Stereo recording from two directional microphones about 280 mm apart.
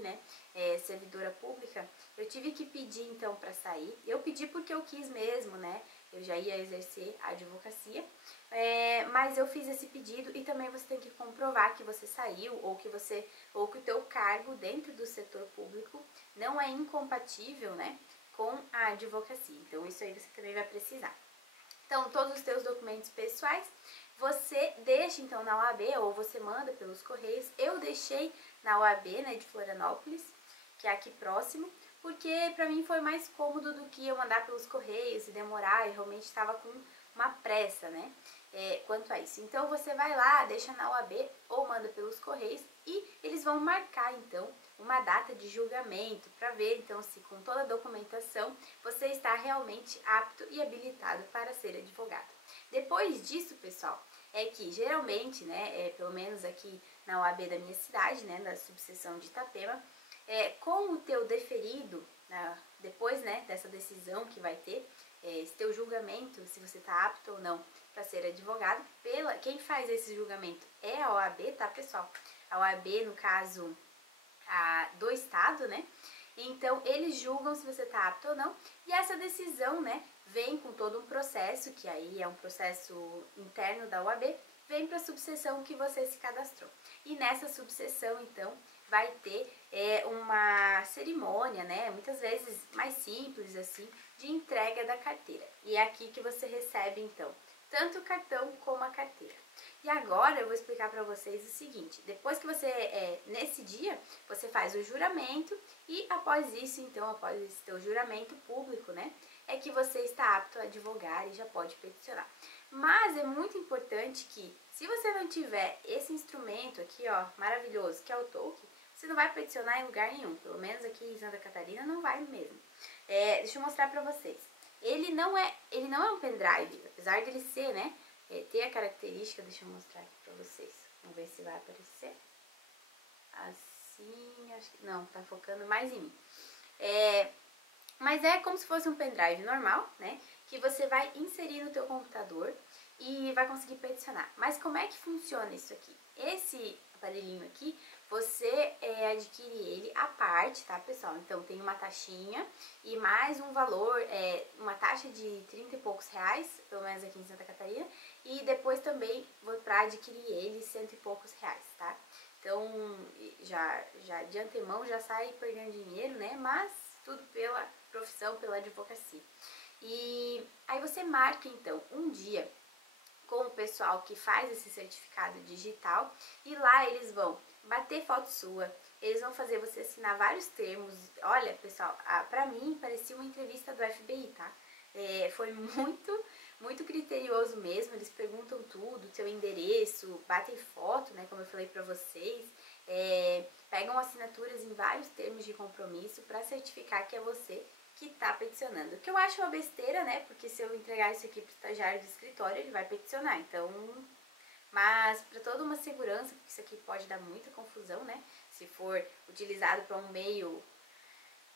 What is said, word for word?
né, é, servidora pública, eu tive que pedir então para sair. Eu pedi porque eu quis mesmo, né, eu já ia exercer a advocacia, é, mas eu fiz esse pedido e também você tem que comprovar que você saiu ou que você ou que o teu cargo dentro do setor público não é incompatível, né, com a advocacia. Então isso aí você também vai precisar. Então todos os teus documentos pessoais você deixa então na O A B ou você manda pelos correios. Eu deixei na O A B, né, de Florianópolis, que é aqui próximo, porque pra mim foi mais cômodo do que eu mandar pelos correios e demorar, e realmente estava com uma pressa, né, é, quanto a isso. Então você vai lá, deixa na O A B ou manda pelos correios e eles vão marcar então uma data de julgamento para ver então se com toda a documentação você está realmente apto e habilitado para ser advogado. Depois disso, pessoal, é que geralmente, né, é, pelo menos aqui na O A B da minha cidade, né, da subseção de Itapema, é, com o teu deferido, né, depois, né, dessa decisão que vai ter, é, esse teu julgamento, se você está apto ou não para ser advogado, pela, quem faz esse julgamento é a O A B, tá, pessoal? A O A B, no caso, a, do estado, né? Então, eles julgam se você está apto ou não, e essa decisão, né, vem com todo um processo, que aí é um processo interno da O A B, vem para a subseção que você se cadastrou. E nessa subseção, então, vai ter é, uma cerimônia, né, muitas vezes mais simples, assim, de entrega da carteira. E é aqui que você recebe, então, tanto o cartão como a carteira. E agora eu vou explicar para vocês o seguinte: depois que você, é, nesse dia, você faz o juramento e após isso, então, após esse teu juramento público, né, é que você está apto a advogar e já pode peticionar. Mas é muito importante que, se você não tiver esse instrumento aqui, ó, maravilhoso, que é o token, você não vai peticionar em lugar nenhum, pelo menos aqui em Santa Catarina não vai mesmo. É, deixa eu mostrar pra vocês. Ele não é, ele não é um pendrive, apesar dele ser, né, é, ter a característica, deixa eu mostrar aqui pra vocês. Vamos ver se vai aparecer. Assim, acho que não, tá focando mais em mim. É, mas é como se fosse um pendrive normal, né, que você vai inserir no teu computador e vai conseguir peticionar. Mas como é que funciona isso aqui? Esse aparelhinho aqui, você é, adquire ele à parte, tá, pessoal? Então tem uma taxinha e mais um valor, é, uma taxa de trinta e poucos reais, pelo menos aqui em Santa Catarina, e depois também para adquirir ele cento e poucos reais, tá? Então já, já de antemão já sai perdendo dinheiro, né? Mas tudo pela profissão, pela advocacia. E aí você marca então um dia com o pessoal que faz esse certificado digital e lá eles vão bater foto sua, eles vão fazer você assinar vários termos. Olha, pessoal, a, pra mim parecia uma entrevista do F B I, tá? É, foi muito, muito criterioso mesmo, eles perguntam tudo, seu endereço, batem foto, né, como eu falei pra vocês, é, pegam assinaturas em vários termos de compromisso para certificar que é você que tá peticionando. O que eu acho uma besteira, né, porque se eu entregar isso aqui pro estagiário do escritório, ele vai peticionar, então... Mas para toda uma segurança, porque isso aqui pode dar muita confusão, né, se for utilizado para um meio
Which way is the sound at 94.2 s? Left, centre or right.
Centre.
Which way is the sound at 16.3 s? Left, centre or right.
Centre.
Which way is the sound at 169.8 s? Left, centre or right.
Centre.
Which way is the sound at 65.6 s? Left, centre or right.
Centre.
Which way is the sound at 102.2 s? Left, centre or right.
Centre.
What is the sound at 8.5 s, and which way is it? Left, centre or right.
A woman's voice, centre.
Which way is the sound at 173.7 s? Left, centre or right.
Centre.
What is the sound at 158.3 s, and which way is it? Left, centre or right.
A woman's voice, centre.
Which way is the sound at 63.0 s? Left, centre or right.
Centre.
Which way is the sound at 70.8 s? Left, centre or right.
Centre.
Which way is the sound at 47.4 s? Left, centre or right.
Centre.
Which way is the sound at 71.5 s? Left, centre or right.
Centre.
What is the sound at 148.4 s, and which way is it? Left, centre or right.
A woman's voice, centre.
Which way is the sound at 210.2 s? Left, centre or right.
Centre.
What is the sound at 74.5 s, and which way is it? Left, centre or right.
A woman's voice, centre.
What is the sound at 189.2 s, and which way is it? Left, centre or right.
A woman's voice, centre.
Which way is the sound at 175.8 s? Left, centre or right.
Centre.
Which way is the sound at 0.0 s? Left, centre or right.
Centre.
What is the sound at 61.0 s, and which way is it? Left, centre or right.
Speech, centre.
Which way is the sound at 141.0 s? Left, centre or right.
Centre.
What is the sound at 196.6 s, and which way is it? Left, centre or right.
A woman's voice, centre.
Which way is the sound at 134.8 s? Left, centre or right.
Centre.